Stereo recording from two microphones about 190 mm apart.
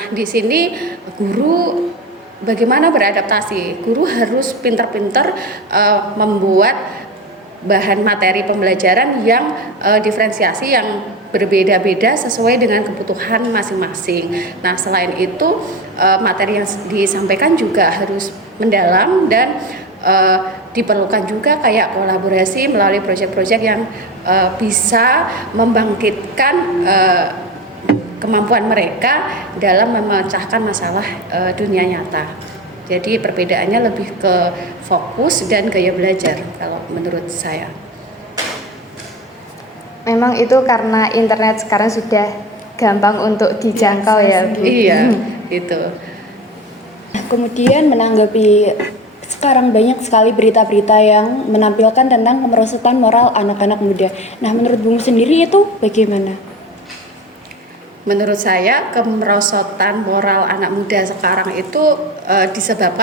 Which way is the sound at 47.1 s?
40° left (ahead or behind).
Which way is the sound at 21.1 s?
50° right (ahead or behind).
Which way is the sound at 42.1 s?
15° left (ahead or behind).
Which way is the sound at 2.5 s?
50° right (ahead or behind).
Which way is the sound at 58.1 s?
45° right (ahead or behind).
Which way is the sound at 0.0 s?
50° right (ahead or behind).